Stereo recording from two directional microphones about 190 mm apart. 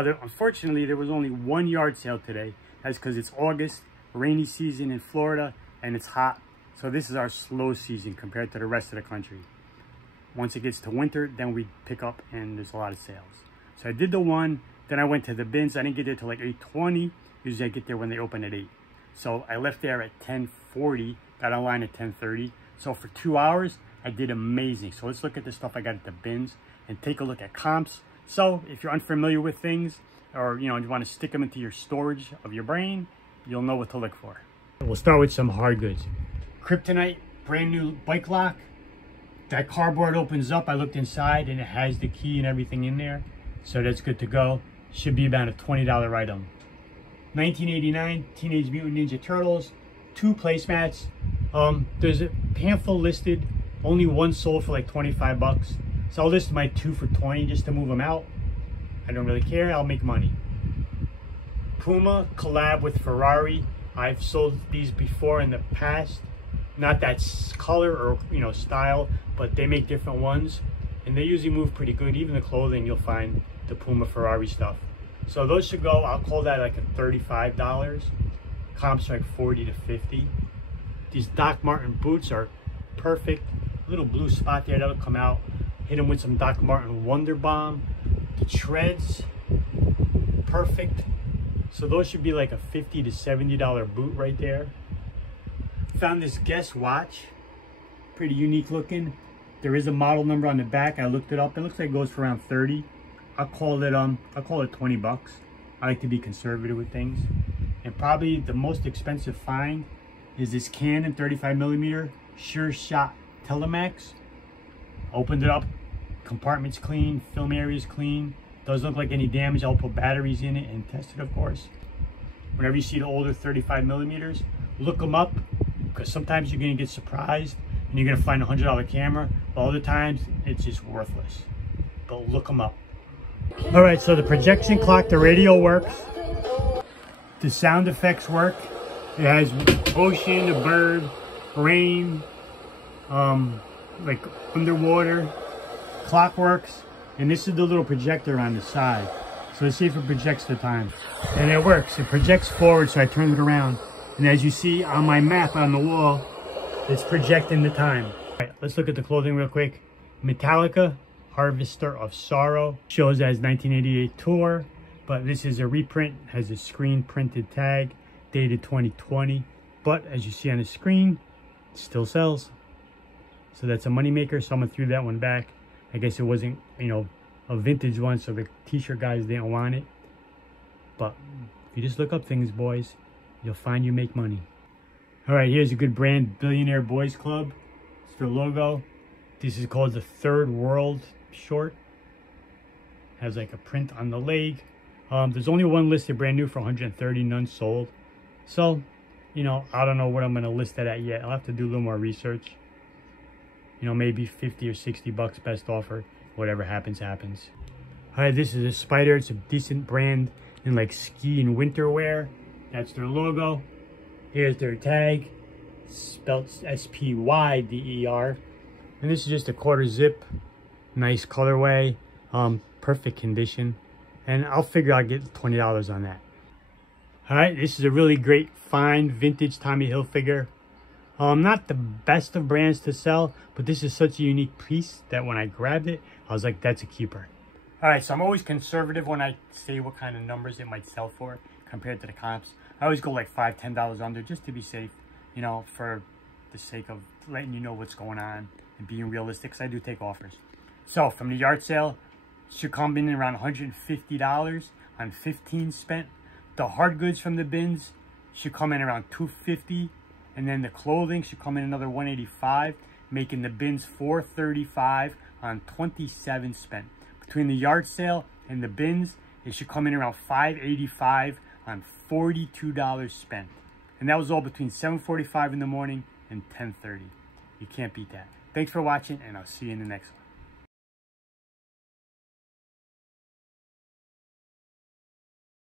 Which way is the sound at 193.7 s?
Centre (ahead or behind).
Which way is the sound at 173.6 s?
15° right (ahead or behind).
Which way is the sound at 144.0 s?
10° right (ahead or behind).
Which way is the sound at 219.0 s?
20° right (ahead or behind).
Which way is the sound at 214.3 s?
10° right (ahead or behind).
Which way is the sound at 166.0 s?
10° right (ahead or behind).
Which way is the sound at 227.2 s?
5° right (ahead or behind).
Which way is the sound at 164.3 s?
5° right (ahead or behind).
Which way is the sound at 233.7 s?
45° right (ahead or behind).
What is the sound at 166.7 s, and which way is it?
Speech, 10° right (ahead or behind).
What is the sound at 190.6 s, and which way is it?
Speech, centre (ahead or behind).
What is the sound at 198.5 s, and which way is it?
Speech, 50° right (ahead or behind).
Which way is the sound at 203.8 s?
10° right (ahead or behind).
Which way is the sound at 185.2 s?
5° right (ahead or behind).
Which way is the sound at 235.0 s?
5° right (ahead or behind).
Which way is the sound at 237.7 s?
10° left (ahead or behind).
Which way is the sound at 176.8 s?
10° right (ahead or behind).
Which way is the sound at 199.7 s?
10° right (ahead or behind).